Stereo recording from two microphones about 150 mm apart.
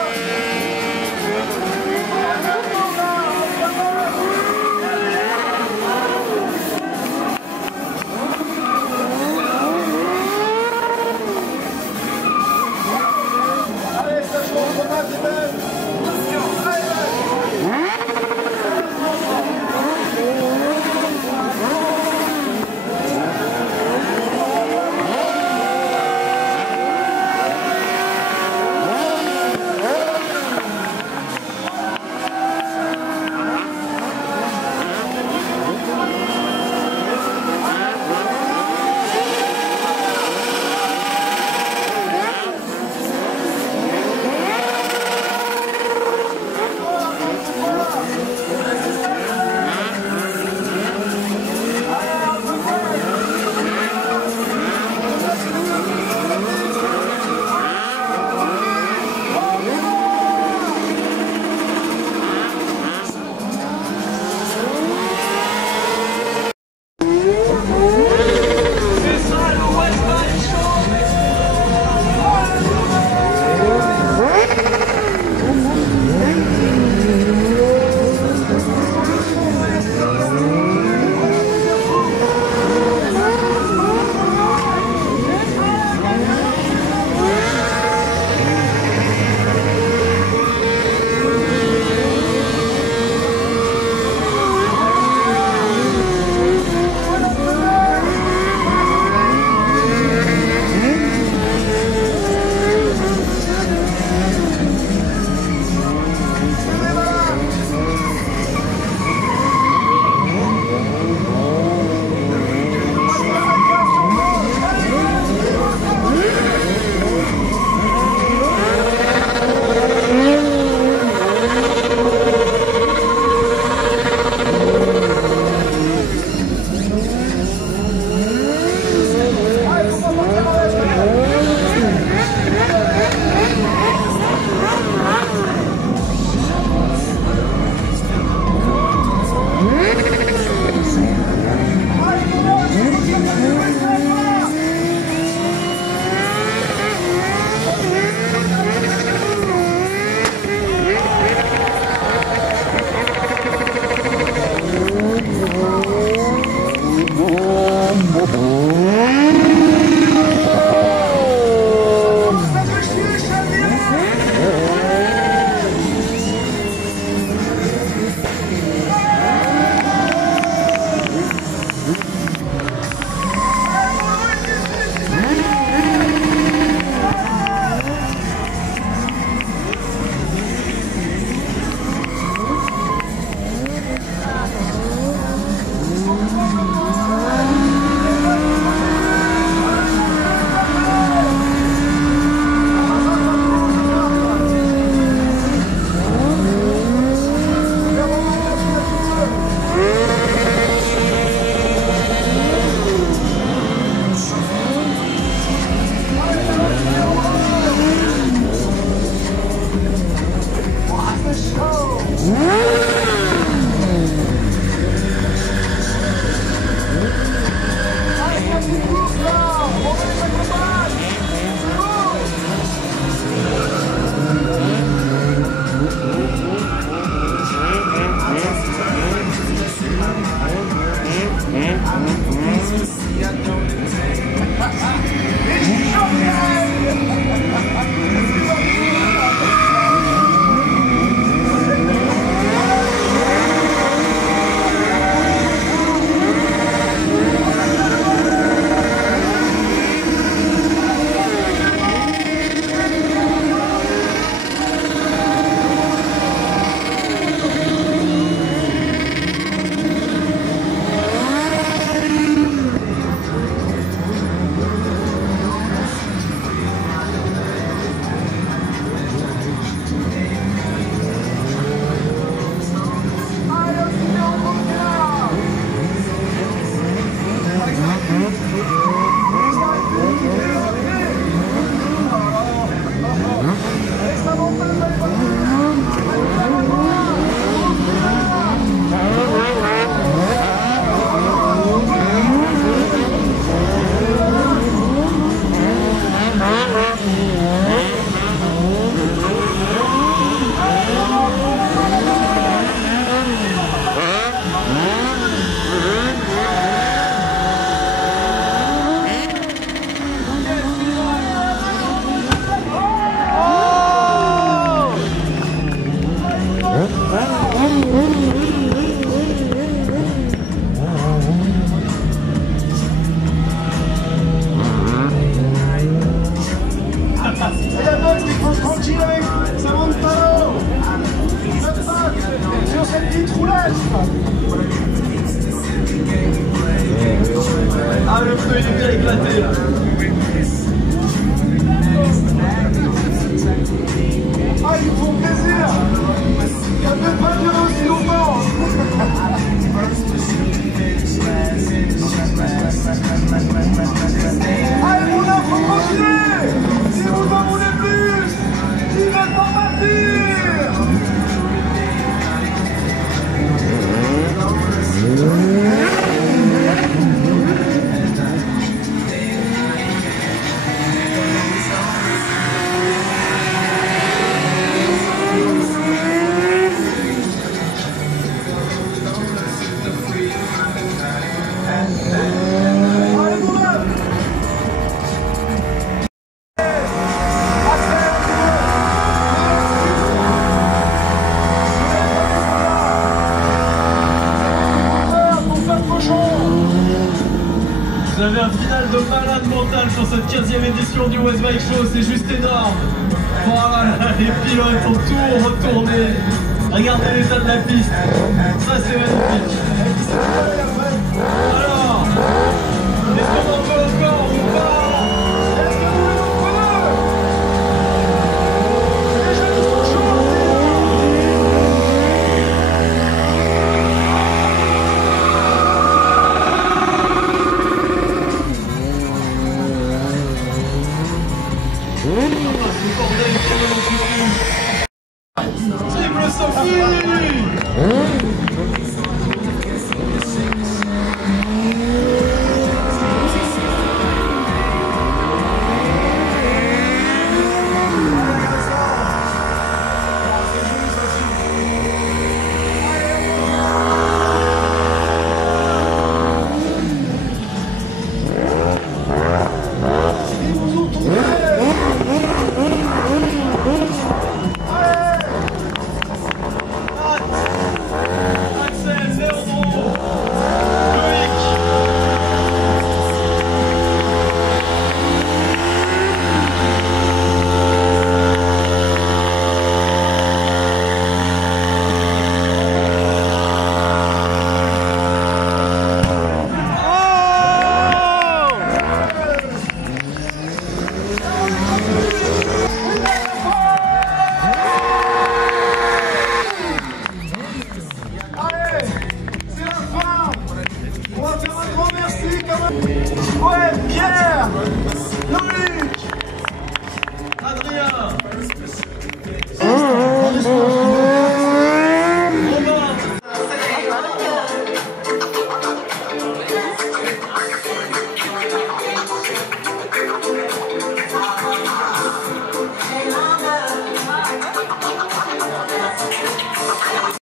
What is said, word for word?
Ah, le pneu il est bien éclaté là. Ah, ils font plaisir. Ça ne peut pas durer aussi longtemps. Allez, mon âme, faut continuer. Si vous en voulez plus, il va s'en partir. Vous avez un final de malade mental sur cette quinzième édition du West Bike Show, c'est juste énorme. Voilà, les pilotes ont tout retourné. Regardez l'état de la piste, ça c'est magnifique. Alors, est-ce qu'on en peut encore ou pas? Est-ce que nous les en prenons? Les jeunes sont chauds. Triple Sophie! Ouais, Pierre, Loïc, Adrien,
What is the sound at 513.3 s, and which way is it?
Music, 5° left (ahead or behind).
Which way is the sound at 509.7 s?
15° left (ahead or behind).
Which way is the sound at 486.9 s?
20° right (ahead or behind).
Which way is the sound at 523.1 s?
15° left (ahead or behind).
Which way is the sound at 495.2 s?
Centre (ahead or behind).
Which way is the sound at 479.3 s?
5° left (ahead or behind).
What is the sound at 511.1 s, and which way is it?
Vehicle, centre (ahead or behind).